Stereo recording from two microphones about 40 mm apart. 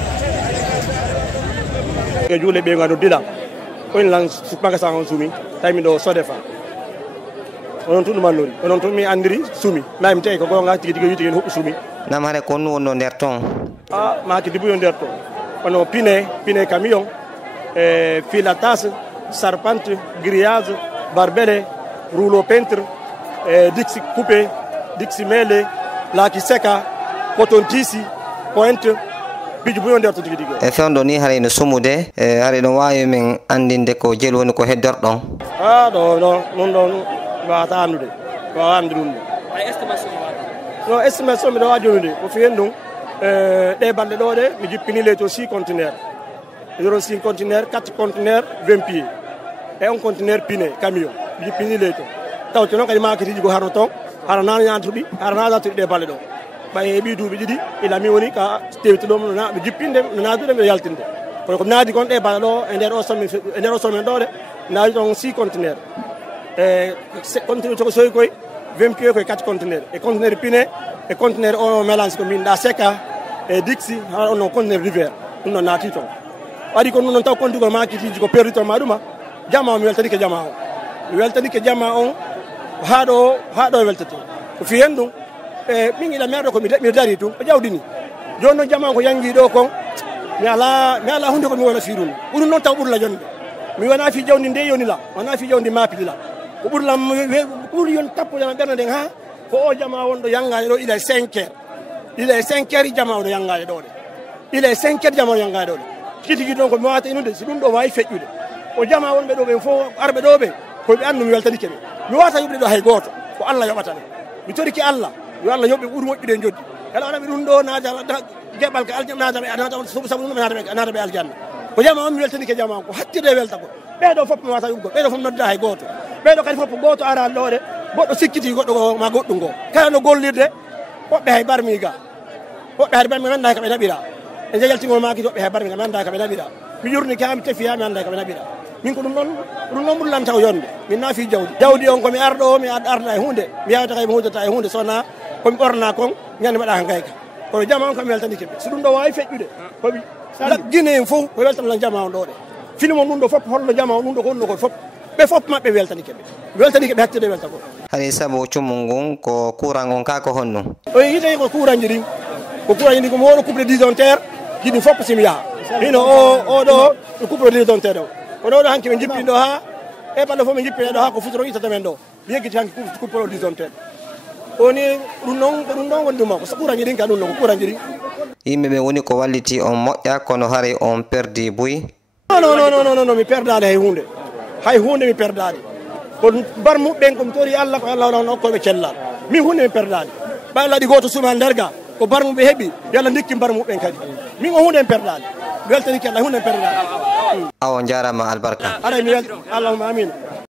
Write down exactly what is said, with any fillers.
Jule be ngado dila ko lang supaka sa on sumi taymi do so defa on tunu man lori on tunu mi andiri sumi mam tay ko ko nga tigi tigi yuti en hokku sumi nam hare ko non no der ton ah ma ti dibu yon der ton ono pine pine camion eh filatas sarpente grillage barbele rouleau peintre eh dixi coupé dixi mele laki seka coton tisi pointe e fewndo ni hare no sumude e hare no wawi men andinde ko jeel woni ko heddordon ah do do non don wata andude ko andrum ay estimation wata no estimation mi do wajonude ko fiyen dum euh de balde do de mi jippini le to six conteneurs zéro cinq conteneurs quatre conteneurs vingt pieds et un conteneur piné camion mi jippini le to taw to non kadi makati go harno ton hara nan yantubi hara na zatu de balde do bay bi duubi didi ila mi woni ka tewti dum na be jippinde na dude be yaltinde ko ko naadi kon e bala do e der o somi e der o somi do de naadi don six conteneurs e conteneur to ko soy koy vingt pieds koy quatre conteneurs e conteneur piné e conteneur o mélange ko min da seka e dixi ha on conteneur river dum non naati to wadi ko non taw kondugo ma kiti ko perdi to maduma jama mi weltani ke jama o weltani ke jama on ha do ha do weltati ko fi hendu e mingi la merdo ko mi mi dari tu o jawdini jonno jama ko yangi do kon mi ala mi ala hunde ko mi wona firun buru non taw buru la jonde mi wona fi jawdi nde yoni la wona fi jawdi mapi la ko buru la buru yon tappo jama bernade ha ko o jama wondo yangani do ila cinq heures ila cinq heures jama wondo yangani do de ila cinq heures jama yangani do kiti gi don ko mi wata inude si dum do way fejjude o jama wonbe do be fo arbe do be ko be andu mi weltani kebe mi wata yubde do hay goto ko Allah yobata mi tori ki Allah yo Allah yobbe buru mojjude joddi kala wana mi dum do na jala gebal ka aljanna na ada ada subu sabu na ada na ada aljanna ko jama on mi weltani ke jama ko hattide welta ko be do fop mi wata yubgo be do fop nodda hay goto be do kadi fop goto ara do de goddo sikkiti goddo go ma goddo go kala no gollirde wobbe hay barmi ga wobbe hay barmi nanda ka be dabira en jejalti mo ma ki wobbe hay barmi ga nanda ka be dabira mi yurni ka am tefiya mi nanda ka be dabira min ko dum non dum non bulan taw yonde min na fi jawdi jawdi on ko mi ardo mi arda e hunde mi yawta kay mo hudata e hunde sona ko mi borna kon nyande mada hankayka ko jama on ko mi weltani kebe so dum do wawi fejjude ko bi sala gine fo ko weltam la jama on do de film on dum do fop hollo jama on dum do honno ko fop be fop mabbe weltani kebe weltani kebe hattede welta ko hari sabo cumungun ko courant on ka ko honno o yite ko courant jiri ko courant jiri ko mo wona couple disjoncteur jidi fop simya hino o o do couple disjoncteur do ko do hanki men jippindo ha e ballo fo men jippino do ha ko futuro itata men do yegi hanki couple disjoncteur oni dum non dum non wonduma ko courant jiri ka dum non courant jiri yimbe be woni ko walliti on moƴƴa kono hare on perdi buy non non non non non mi perdade hay hunde hay hunde mi perdade ko barmu ben ko tori Allah ko Allah non ko be cellal mi hunde mi perdade ba la di goto suma nderga ko barmu be hebi yalla ndikki barmu ben kadi mi ko hunde mi perdade weltani ki Allah hunde mi perdade aw jarama albarka ara mi Allahumma amin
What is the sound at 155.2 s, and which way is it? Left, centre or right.
A man's voice, centre.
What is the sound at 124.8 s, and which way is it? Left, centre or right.
A man's voice, centre.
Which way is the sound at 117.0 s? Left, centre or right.
Centre.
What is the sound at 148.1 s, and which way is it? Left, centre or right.
A man's voice, centre.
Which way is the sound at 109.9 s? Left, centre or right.
Centre.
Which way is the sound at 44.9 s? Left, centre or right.
Centre.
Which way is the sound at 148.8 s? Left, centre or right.
Right.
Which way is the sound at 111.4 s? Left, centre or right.
Centre.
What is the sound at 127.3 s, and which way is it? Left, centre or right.
A man's voice, right.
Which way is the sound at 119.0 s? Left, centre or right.
Centre.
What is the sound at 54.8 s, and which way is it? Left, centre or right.
A man's voice, centre.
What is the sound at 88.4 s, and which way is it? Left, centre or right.
A man's voice, centre.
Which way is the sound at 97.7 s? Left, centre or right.
Right.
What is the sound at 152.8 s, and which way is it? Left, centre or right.
A man's voice, centre.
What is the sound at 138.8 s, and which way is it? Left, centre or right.
A man's voice, right.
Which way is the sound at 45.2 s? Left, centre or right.
Centre.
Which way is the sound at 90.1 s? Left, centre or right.
Left.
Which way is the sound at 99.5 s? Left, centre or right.
Right.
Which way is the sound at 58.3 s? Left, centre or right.
Centre.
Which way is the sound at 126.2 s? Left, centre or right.
Centre.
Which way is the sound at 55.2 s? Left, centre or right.
Centre.